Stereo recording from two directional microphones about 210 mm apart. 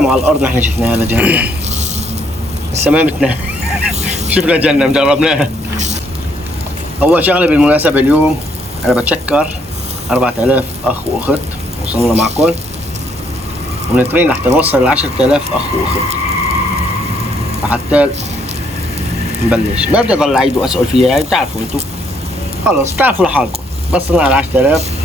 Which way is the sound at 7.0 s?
10° right (ahead or behind).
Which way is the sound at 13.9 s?
10° right (ahead or behind).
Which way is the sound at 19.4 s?
5° right (ahead or behind).